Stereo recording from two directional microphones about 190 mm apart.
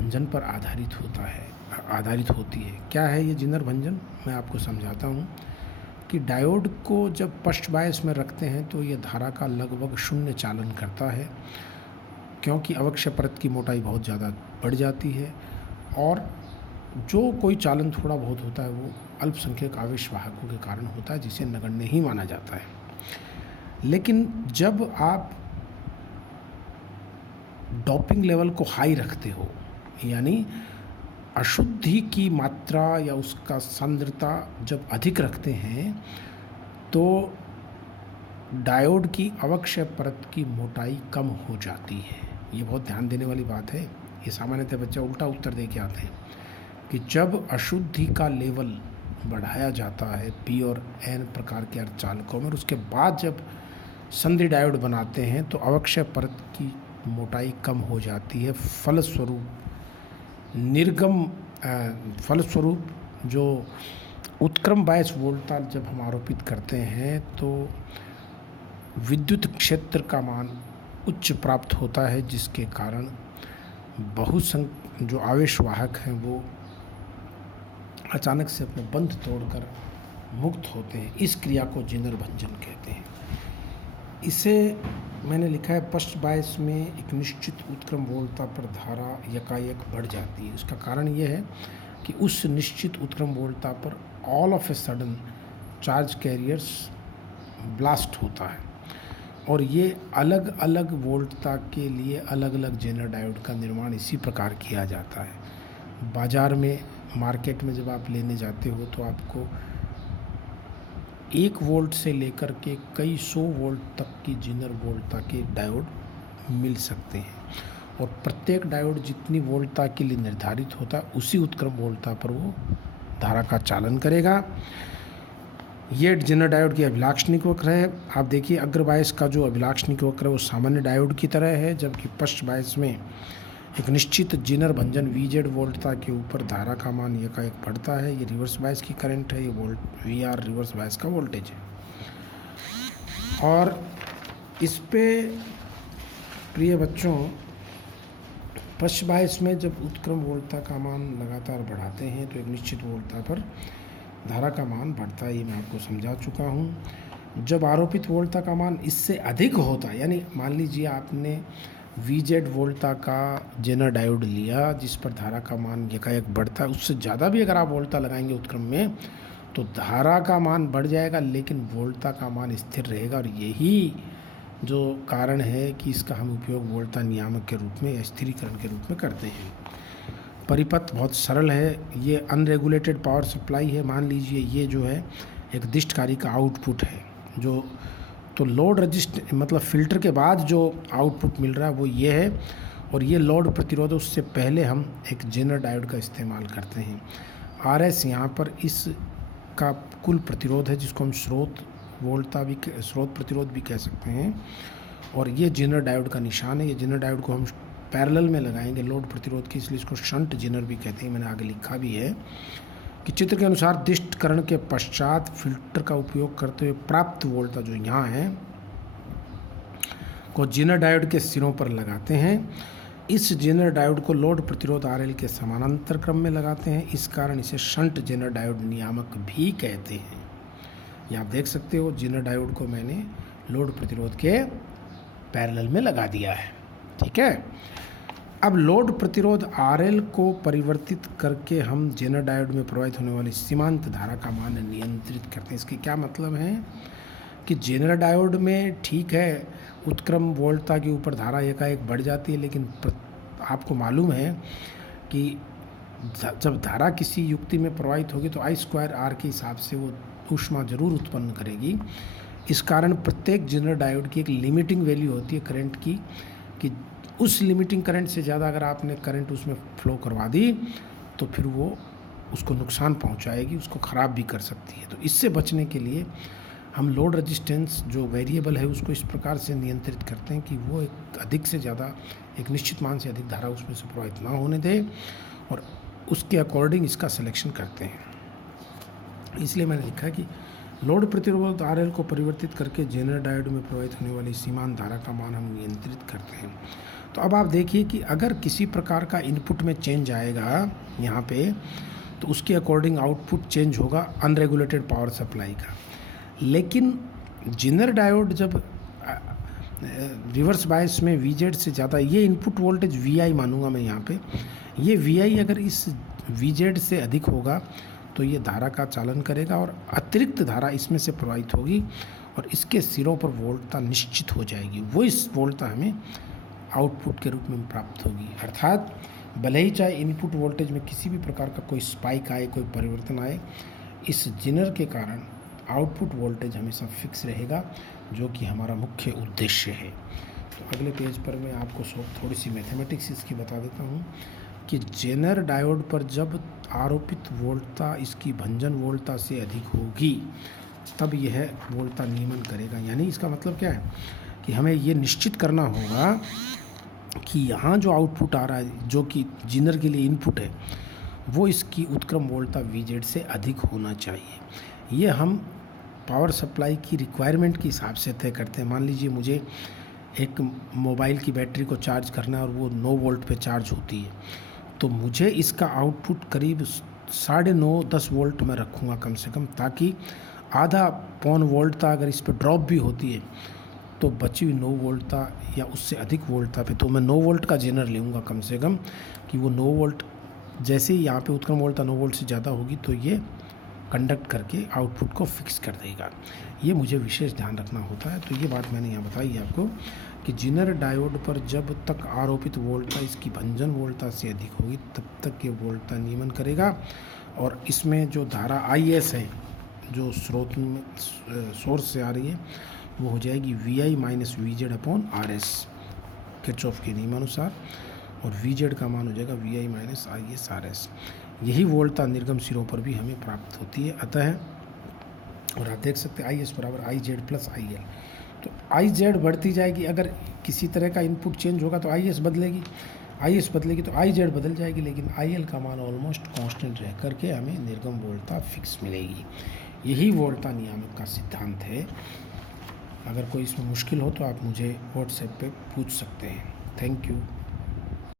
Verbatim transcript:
भंजन पर आधारित होता है आधारित होती है। क्या है ये जीनर भंजन, मैं आपको समझाता हूँ कि डायोड को जब पश्च बायस में रखते हैं तो ये धारा का लगभग शून्य चालन करता है, क्योंकि अवक्षय परत की मोटाई बहुत ज़्यादा बढ़ जाती है और जो कोई चालन थोड़ा बहुत होता है वो अल्पसंख्यक आवेश वाहकों के कारण होता है, जिसे नगण्य ही माना जाता है। लेकिन जब आप डोपिंग लेवल को हाई रखते हो, यानी अशुद्धि की मात्रा या उसका सांद्रता जब अधिक रखते हैं, तो डायोड की अवक्षय परत की मोटाई कम हो जाती है। ये बहुत ध्यान देने वाली बात है। ये सामान्यतः बच्चे उल्टा उत्तर दे के आते हैं कि जब अशुद्धि का लेवल बढ़ाया जाता है पी और एन प्रकार के अर्धचालकों में, और उसके बाद जब संधि डायोड बनाते हैं तो अवक्षय परत की मोटाई कम हो जाती है। फलस्वरूप निर्गम फलस्वरूप जो उत्क्रम बायस वोल्टता जब हम आरोपित करते हैं तो विद्युत क्षेत्र का मान उच्च प्राप्त होता है, जिसके कारण बहुसंख्यक जो आवेश वाहक हैं वो अचानक से अपने बंध तोड़कर मुक्त होते हैं। इस क्रिया को जीनर भंजन कहते हैं। इसे मैंने लिखा है पश्च बायस में एक निश्चित उत्क्रम वोल्टता पर धारा यकायक बढ़ जाती है। उसका कारण यह है कि उस निश्चित उत्क्रम वोल्टता पर all of a sudden charge carriers blast होता है, और ये अलग अलग वोल्टता के लिए अलग अलग जेनर डायोड का निर्माण इसी प्रकार किया जाता है। बाज़ार में मार्केट में जब आप लेने जाते हो तो आपको एक वोल्ट से लेकर के कई सौ वोल्ट तक की जीनर वोल्टता के डायोड मिल सकते हैं, और प्रत्येक डायोड जितनी वोल्टता के लिए निर्धारित होता है उसी उत्क्रम वोल्टता पर वो धारा का चालन करेगा। ये जीनर डायोड की अभिलाक्षणिक वक्र है। आप देखिए अग्र बायस का जो अभिलाक्षणिक वक्र है वो सामान्य डायोड की तरह है, जबकि पश्च बायस में एक निश्चित जीनर भंजन वी जेड वोल्टता के ऊपर धारा का मान एकाएक बढ़ता है। ये रिवर्स बायस की करंट है, ये volt V are reverse bias का वोल्टेज है। और इस पे प्रिय बच्चों, पश्च बायस में जब उत्क्रम वोल्टता का मान लगातार बढ़ाते हैं तो एक निश्चित वोल्टता पर धारा का मान बढ़ता है। ये मैं आपको समझा चुका हूँ। जब आरोपित वोल्टता का मान इससे अधिक होता है, यानी मान लीजिए आपने वी जेड वोल्टता का जेनर डायोड लिया जिस पर धारा का मान एकाएक बढ़ता है, उससे ज़्यादा भी अगर आप वोल्टता लगाएंगे उत्क्रम में तो धारा का मान बढ़ जाएगा, लेकिन वोल्टता का मान स्थिर रहेगा। और यही जो कारण है कि इसका हम उपयोग वोल्टता नियामक के रूप में या स्थिरीकरण के रूप में करते हैं। परिपथ बहुत सरल है। ये अनरेगुलेटेड पावर सप्लाई है। मान लीजिए ये जो है एक दिष्टकारी का आउटपुट है, जो तो लोड रजिस्ट मतलब फ़िल्टर के बाद जो आउटपुट मिल रहा है वो ये है, और ये लोड प्रतिरोध उससे पहले हम एक जेनर डायोड का इस्तेमाल करते हैं। आर एस यहाँ पर इस का कुल प्रतिरोध है, जिसको हम स्रोत वोल्टता भी स्रोत प्रतिरोध भी कह सकते हैं, और ये जेनर डायोड का निशान है। ये जेनर डायोड को हम पैरेलल में लगाएंगे लोड प्रतिरोध की, इसलिए इसको शंट जेनर भी कहते हैं। मैंने आगे लिखा भी है कि चित्र के अनुसार दिष्टकरण के पश्चात फिल्टर का उपयोग करते हुए प्राप्त वोल्टता जो यहाँ है को जेनर डायोड के सिरों पर लगाते हैं। इस जेनर डायोड को लोड प्रतिरोध आर एल के समानांतर क्रम में लगाते हैं। इस कारण इसे शंट जेनर डायोड नियामक भी कहते हैं। ये आप देख सकते हो जीनर डायोड को मैंने लोड प्रतिरोध के पैरेलल में लगा दिया है। ठीक है, अब लोड प्रतिरोध आर एल को परिवर्तित करके हम जेनर डायोड में प्रवाहित होने वाली सीमांत धारा का मान नियंत्रित करते हैं। इसके क्या मतलब है कि जेनर डायोड में ठीक है उत्क्रम वोल्टता के ऊपर धारा एकाएक बढ़ जाती है, लेकिन आपको मालूम है कि जब धारा किसी युक्ति में प्रवाहित होगी तो आई स्क्वायर आर के हिसाब से वो ऊष्मा जरूर उत्पन्न करेगी। इस कारण प्रत्येक जेनर डायोड की एक लिमिटिंग वैल्यू होती है करंट की, कि उस लिमिटिंग करंट से ज़्यादा अगर आपने करंट उसमें फ्लो करवा दी तो फिर वो उसको नुकसान पहुंचाएगी, उसको ख़राब भी कर सकती है। तो इससे बचने के लिए हम लोड रेजिस्टेंस जो वेरिएबल है उसको इस प्रकार से नियंत्रित करते हैं कि वो एक अधिक से ज़्यादा एक निश्चित मान से अधिक धारा उसमें से प्रवाहित ना होने दे, और उसके अकॉर्डिंग इसका सिलेक्शन करते हैं। इसलिए मैंने लिखा कि लोड प्रतिरोध आर एल को परिवर्तित करके जेनर डायोड में प्रवाहित होने वाली सीमांत धारा का मान हम नियंत्रित करते हैं। तो अब आप देखिए कि अगर किसी प्रकार का इनपुट में चेंज आएगा यहाँ पे, तो उसके अकॉर्डिंग आउटपुट चेंज होगा अनरेगुलेटेड पावर सप्लाई का। लेकिन जेनर डायोड जब रिवर्स बायस में वी जेड से ज़्यादा, ये इनपुट वोल्टेज वी आई मानूंगा मैं यहाँ पे, ये वी आई अगर इस वी जेड से अधिक होगा तो ये धारा का चालन करेगा और अतिरिक्त धारा इसमें से प्रवाहित होगी और इसके सिरों पर वोल्टता निश्चित हो जाएगी। वो इस वोल्टता हमें आउटपुट के रूप में प्राप्त होगी। अर्थात भले ही चाहे इनपुट वोल्टेज में किसी भी प्रकार का कोई स्पाइक आए, कोई परिवर्तन आए, इस जेनर के कारण आउटपुट वोल्टेज हमेशा फिक्स रहेगा, जो कि हमारा मुख्य उद्देश्य है। तो अगले पेज पर मैं आपको थोड़ी सी मैथमेटिक्स इसकी बता देता हूँ कि जेनर डायोड पर जब आरोपित वोल्टता इसकी भंजन वोल्टता से अधिक होगी तब यह वोल्टता नियमन करेगा। यानी इसका मतलब क्या है कि हमें ये निश्चित करना होगा कि यहाँ जो आउटपुट आ रहा है, जो कि जेनर के लिए इनपुट है, वो इसकी उत्क्रम वोल्टता वी जेड से अधिक होना चाहिए। ये हम पावर सप्लाई की रिक्वायरमेंट के हिसाब से तय करते हैं। मान लीजिए मुझे एक मोबाइल की बैटरी को चार्ज करना है और वो नौ वोल्ट पे चार्ज होती है, तो मुझे इसका आउटपुट करीब साढ़े नौ दस वोल्ट में रखूँगा कम से कम, ताकि आधा पौन वोल्टता अगर इस पर ड्रॉप भी होती है तो बची हुई नौ वोल्टता या उससे अधिक वोल्टता पे, तो मैं नौ वोल्ट का जेनर लूँगा कम से कम, कि वो नौ वोल्ट जैसे ही यहाँ पे उत्क्रम वोल्टता नौ वोल्ट से ज़्यादा होगी तो ये कंडक्ट करके आउटपुट को फिक्स कर देगा। ये मुझे विशेष ध्यान रखना होता है। तो ये बात मैंने यहाँ बताई है आपको कि जेनर डायोड पर जब तक आरोपित वोल्टता इसकी भंजन वोल्टता से अधिक होगी तब तक ये वोल्टता नियमन करेगा, और इसमें जो धारा आई एस है जो स्रोत में सोर्स से आ रही है वो हो जाएगी we I minus V Z upon R S Kirchhoff के नियमानुसार, और वी जेड का मान हो जाएगा we I minus I S R S. यही वोल्टता निर्गम सिरों पर भी हमें प्राप्त होती है। अतः और आप देख सकते हैं आई एस बराबर I Z plus I L. तो आई जेड बढ़ती जाएगी, अगर किसी तरह का इनपुट चेंज होगा तो आई एस बदलेगी, आई एस बदलेगी तो आई जेड बदल जाएगी, लेकिन आई एल का मान ऑलमोस्ट कांस्टेंट रह करके हमें निर्गम वोल्टता फिक्स मिलेगी। यही वोल्टता नियामक का सिद्धांत है। अगर कोई इसमें मुश्किल हो तो आप मुझे व्हाट्सएप पे पूछ सकते हैं। Thank you.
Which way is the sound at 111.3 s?
55° left (ahead or behind).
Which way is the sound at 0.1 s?
55° left (ahead or behind).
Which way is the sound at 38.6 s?
55° left (ahead or behind).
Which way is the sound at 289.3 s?
55° left (ahead or behind).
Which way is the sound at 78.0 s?
55° left (ahead or behind).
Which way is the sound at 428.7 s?
50° left (ahead or behind).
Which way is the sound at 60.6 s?
50° left (ahead or behind).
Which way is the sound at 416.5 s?
60° left (ahead or behind).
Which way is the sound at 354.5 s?
60° left (ahead or behind).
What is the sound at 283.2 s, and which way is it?
A woman's voice, 50° left (ahead or behind).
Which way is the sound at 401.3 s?
60° left (ahead or behind).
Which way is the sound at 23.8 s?
55° left (ahead or behind).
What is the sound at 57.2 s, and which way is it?
Speech, 55° left (ahead or behind).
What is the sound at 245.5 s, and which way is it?
Speech, 55° left (ahead or behind).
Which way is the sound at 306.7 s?
60° left (ahead or behind).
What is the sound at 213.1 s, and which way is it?
Speech, 55° left (ahead or behind).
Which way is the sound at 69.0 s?
50° left (ahead or behind).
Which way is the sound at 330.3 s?
45° left (ahead or behind).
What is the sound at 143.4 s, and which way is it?
Speech, 60° left (ahead or behind).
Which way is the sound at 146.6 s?
55° left (ahead or behind).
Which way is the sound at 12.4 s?
55° left (ahead or behind).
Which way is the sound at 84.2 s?
50° left (ahead or behind).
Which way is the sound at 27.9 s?
55° left (ahead or behind).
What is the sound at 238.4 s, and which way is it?
Speech, 60° left (ahead or behind).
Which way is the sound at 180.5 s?
60° left (ahead or behind).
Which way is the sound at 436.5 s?
40° left (ahead or behind).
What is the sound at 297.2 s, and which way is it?
A woman's voice, 55° left (ahead or behind).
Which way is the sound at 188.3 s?
60° left (ahead or behind).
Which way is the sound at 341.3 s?
55° left (ahead or behind).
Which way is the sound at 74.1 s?
50° left (ahead or behind).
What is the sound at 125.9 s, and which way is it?
Speech, 60° left (ahead or behind).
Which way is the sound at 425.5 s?
55° left (ahead or behind).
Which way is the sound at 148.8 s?
55° left (ahead or behind).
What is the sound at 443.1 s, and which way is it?
Speech, 50° left (ahead or behind).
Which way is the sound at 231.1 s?
60° left (ahead or behind).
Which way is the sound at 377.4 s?
60° left (ahead or behind).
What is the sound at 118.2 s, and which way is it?
Speech, 50° left (ahead or behind).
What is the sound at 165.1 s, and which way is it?
Speech, 50° left (ahead or behind).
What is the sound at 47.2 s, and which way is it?
Speech, 55° left (ahead or behind).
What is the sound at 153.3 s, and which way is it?
A woman's voice, 50° left (ahead or behind).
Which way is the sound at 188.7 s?
60° left (ahead or behind).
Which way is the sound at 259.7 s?
60° left (ahead or behind).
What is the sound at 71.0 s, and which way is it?
Speech, 50° left (ahead or behind).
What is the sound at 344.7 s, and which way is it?
Speech, 55° left (ahead or behind).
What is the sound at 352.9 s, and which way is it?
Speech, 55° left (ahead or behind).